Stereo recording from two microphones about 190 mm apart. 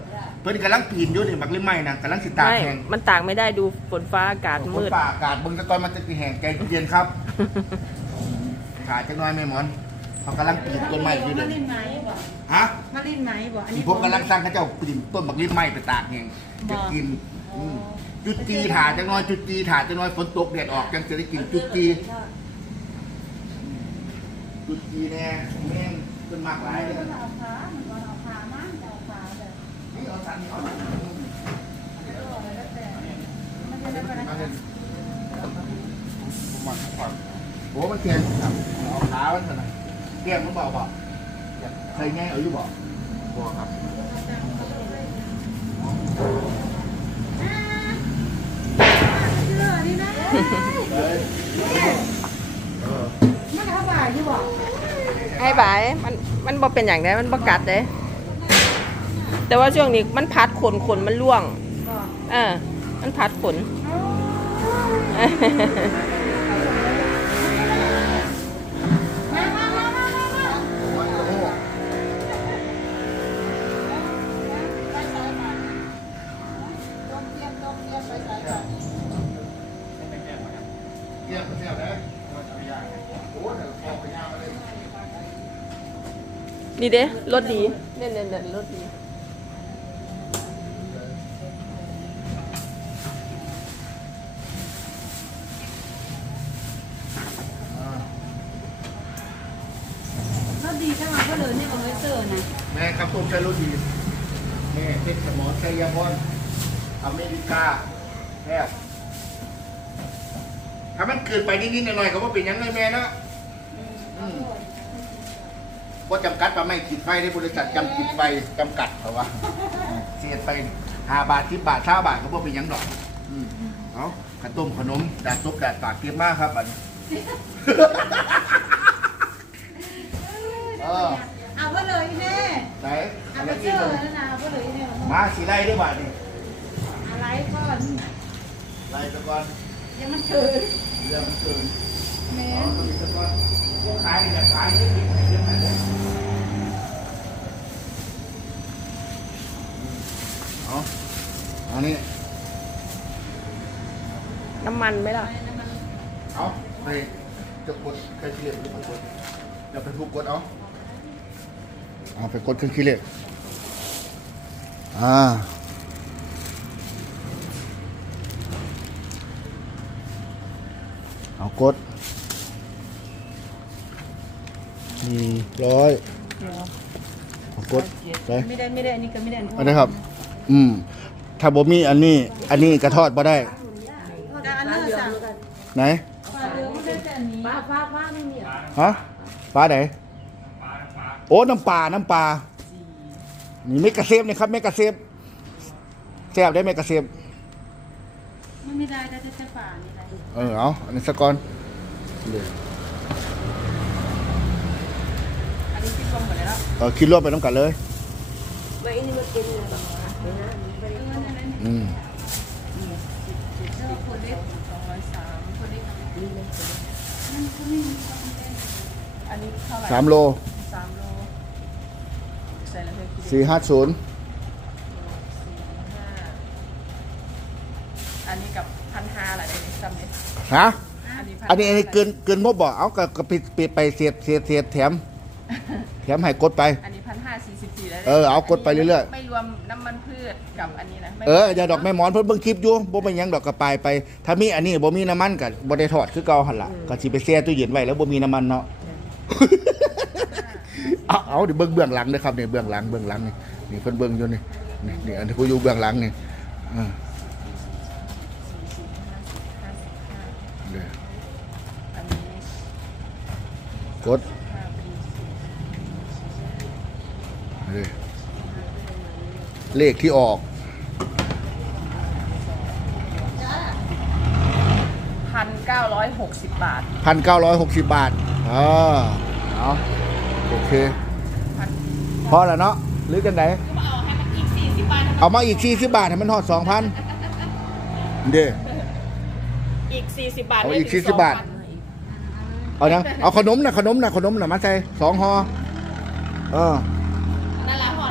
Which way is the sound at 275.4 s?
10° left (ahead or behind).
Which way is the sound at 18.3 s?
10° left (ahead or behind).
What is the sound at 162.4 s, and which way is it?
Speech, 45° right (ahead or behind).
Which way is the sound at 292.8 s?
Centre (ahead or behind).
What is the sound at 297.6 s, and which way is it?
Vehicle, 25° left (ahead or behind).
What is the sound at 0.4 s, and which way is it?
A man's voice, 10° left (ahead or behind).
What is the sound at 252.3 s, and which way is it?
A man's voice, 5° right (ahead or behind).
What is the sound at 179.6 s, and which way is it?
A man's voice, centre (ahead or behind).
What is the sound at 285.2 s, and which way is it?
Speech, centre (ahead or behind).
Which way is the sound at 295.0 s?
Centre (ahead or behind).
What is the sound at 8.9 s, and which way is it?
A man's voice, 15° left (ahead or behind).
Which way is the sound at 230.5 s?
10° right (ahead or behind).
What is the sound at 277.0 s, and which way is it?
Speech, centre (ahead or behind).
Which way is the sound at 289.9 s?
40° left (ahead or behind).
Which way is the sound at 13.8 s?
30° left (ahead or behind).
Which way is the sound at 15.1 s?
10° left (ahead or behind).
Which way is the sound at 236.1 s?
5° right (ahead or behind).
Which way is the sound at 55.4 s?
Centre (ahead or behind).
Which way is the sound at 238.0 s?
5° right (ahead or behind).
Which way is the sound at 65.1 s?
5° left (ahead or behind).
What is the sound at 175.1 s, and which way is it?
Speech, 35° left (ahead or behind).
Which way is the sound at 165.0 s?
20° right (ahead or behind).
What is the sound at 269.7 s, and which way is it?
A man's voice, centre (ahead or behind).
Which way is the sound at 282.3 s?
10° right (ahead or behind).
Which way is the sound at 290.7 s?
5° right (ahead or behind).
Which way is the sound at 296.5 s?
10° right (ahead or behind).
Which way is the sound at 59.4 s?
Centre (ahead or behind).